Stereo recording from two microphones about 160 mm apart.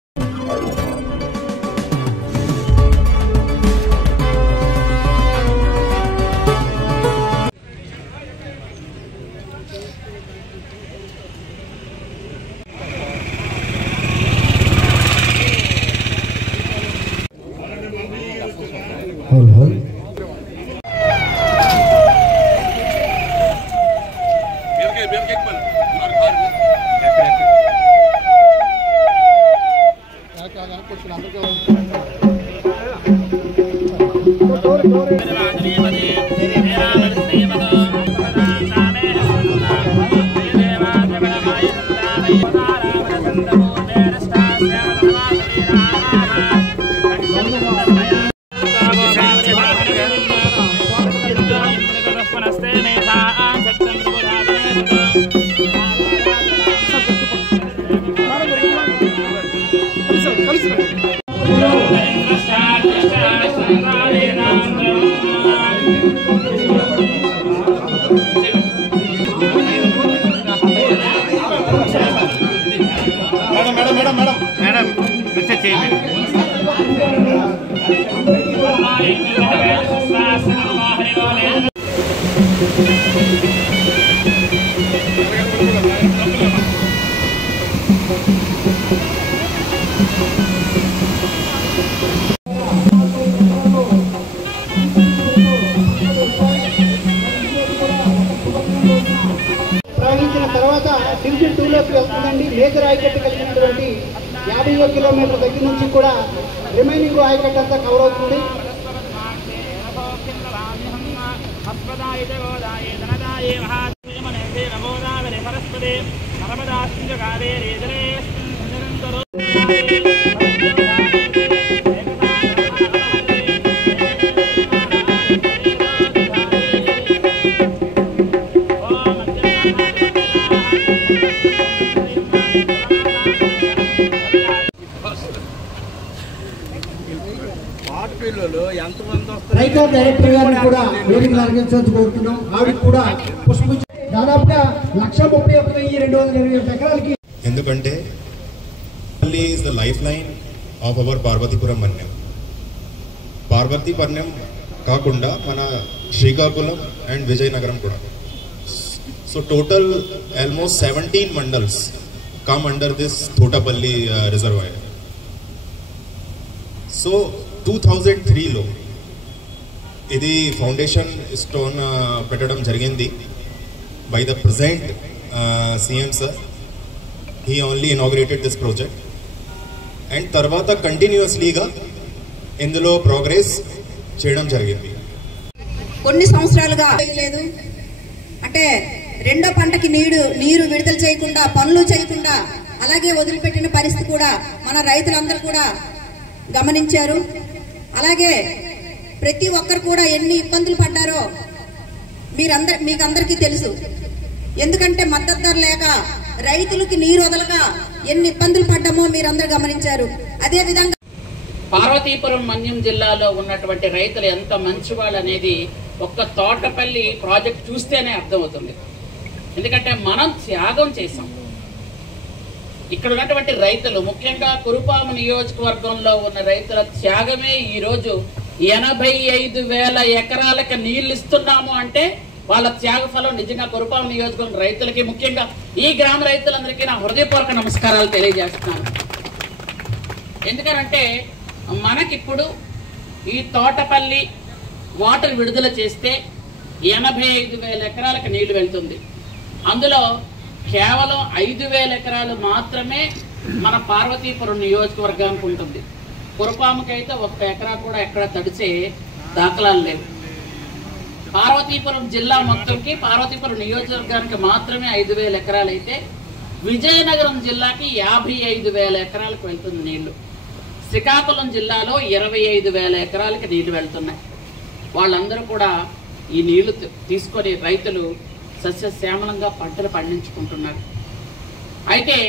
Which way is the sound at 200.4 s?
55° left (ahead or behind).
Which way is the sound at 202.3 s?
55° left (ahead or behind).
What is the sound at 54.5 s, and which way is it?
Music, 40° right (ahead or behind).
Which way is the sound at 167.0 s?
50° left (ahead or behind).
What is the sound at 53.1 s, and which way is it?
Music, 25° right (ahead or behind).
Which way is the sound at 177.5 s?
50° left (ahead or behind).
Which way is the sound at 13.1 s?
55° right (ahead or behind).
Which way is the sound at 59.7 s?
50° right (ahead or behind).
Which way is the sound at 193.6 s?
55° left (ahead or behind).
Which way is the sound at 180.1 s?
50° left (ahead or behind).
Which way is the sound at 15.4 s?
85° left.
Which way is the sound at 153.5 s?
50° left (ahead or behind).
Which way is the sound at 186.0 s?
70° left (ahead or behind).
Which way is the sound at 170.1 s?
50° left (ahead or behind).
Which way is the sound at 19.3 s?
55° right (ahead or behind).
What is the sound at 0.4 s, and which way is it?
Music, centre (ahead or behind).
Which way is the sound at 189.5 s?
55° left (ahead or behind).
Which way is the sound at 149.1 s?
45° left (ahead or behind).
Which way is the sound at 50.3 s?
30° right (ahead or behind).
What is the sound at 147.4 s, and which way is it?
Speech, 50° left (ahead or behind).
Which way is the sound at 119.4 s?
55° right (ahead or behind).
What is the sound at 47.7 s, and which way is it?
Music, 20° right (ahead or behind).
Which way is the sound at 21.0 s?
25° left (ahead or behind).